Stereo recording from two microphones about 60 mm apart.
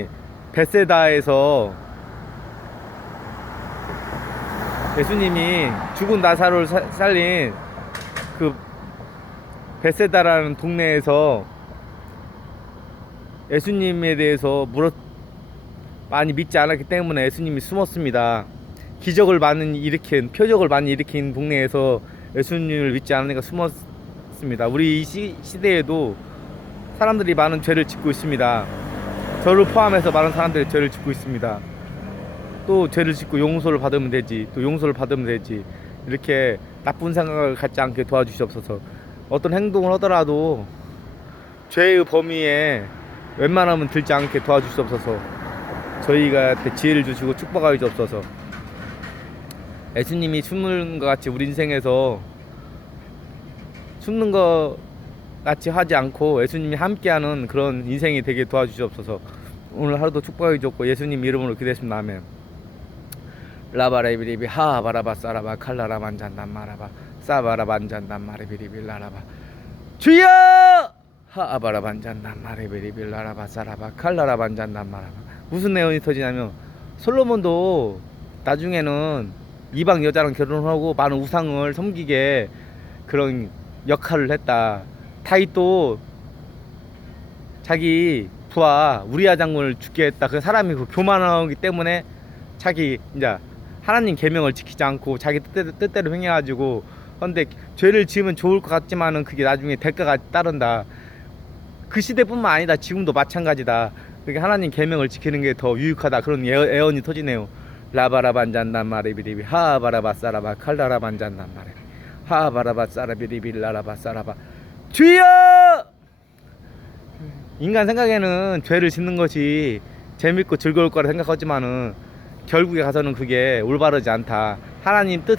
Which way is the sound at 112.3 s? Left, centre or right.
Centre.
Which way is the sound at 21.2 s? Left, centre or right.
Centre.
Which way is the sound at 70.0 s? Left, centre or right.
Centre.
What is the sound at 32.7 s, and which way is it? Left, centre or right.
Speech, centre.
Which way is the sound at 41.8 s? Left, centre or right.
Centre.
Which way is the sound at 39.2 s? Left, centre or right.
Centre.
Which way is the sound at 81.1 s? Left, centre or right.
Centre.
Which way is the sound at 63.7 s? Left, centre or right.
Centre.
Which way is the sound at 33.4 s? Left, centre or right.
Centre.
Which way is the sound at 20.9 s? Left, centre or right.
Left.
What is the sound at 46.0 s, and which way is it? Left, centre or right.
Speech, left.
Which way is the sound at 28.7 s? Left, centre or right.
Left.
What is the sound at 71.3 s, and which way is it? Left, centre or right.
Speech, centre.